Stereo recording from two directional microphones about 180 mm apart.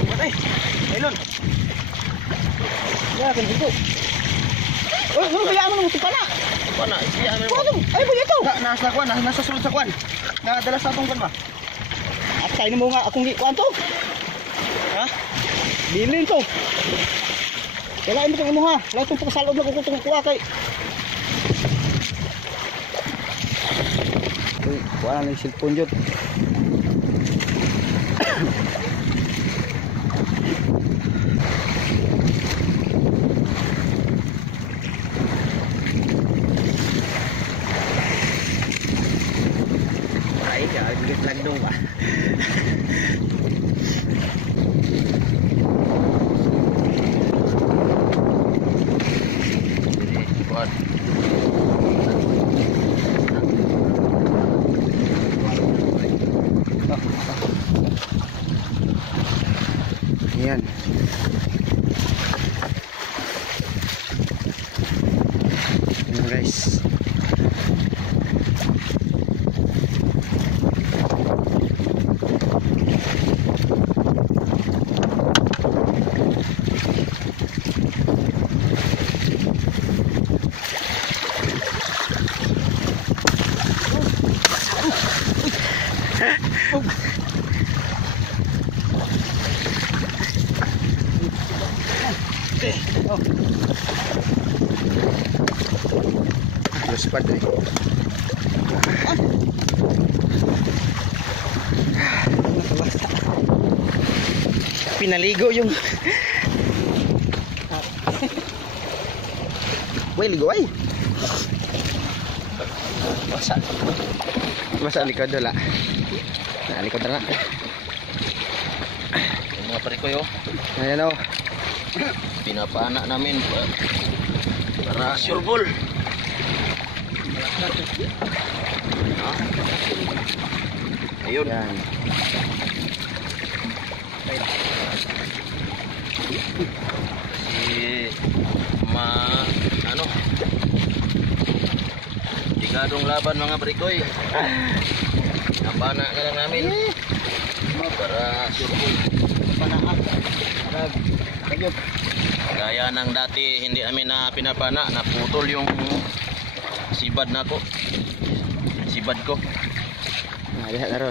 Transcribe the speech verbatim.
Patay. Aylon. Ya, kan dito. Oh, ano kaya mo mo pana? Pana, siya ano. Ay, buli ito. Na nasa kwan, nasa sulod sa kwan. Nadala sa atong kwan ba? At kain mo nga akong kwan to. Ha? Bilin to. Kailangan mo itong imo ha. Wala itong pagkasaloob na kukutong kuha kay. Uy, wala na yung cellphone dyan. Ay, agit lang dong ba? Ayan. Ayan guys. Oh. Terus pada ni. Pinaligo yung. Wei ligo ay. Basa. Basa likod dala. Nah, likod dala. Mga parikoy oh. Ayan oh. Pinapaanak namin para sure ball. Ayun. Yan. Si ma ano? Digadong laban mga brikoy. Napaanak ka lang namin para sure ball. Panaak. Ayun. Gaya ng dati hindi amin na pinapana, naputol yung sibad na ko. Sibad ko. Nah, lihat na ron.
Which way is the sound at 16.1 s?
45° right (ahead or behind).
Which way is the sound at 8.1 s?
50° right (ahead or behind).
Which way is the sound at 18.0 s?
45° right (ahead or behind).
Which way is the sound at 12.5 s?
50° right (ahead or behind).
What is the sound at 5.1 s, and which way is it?
Speech, 40° right (ahead or behind).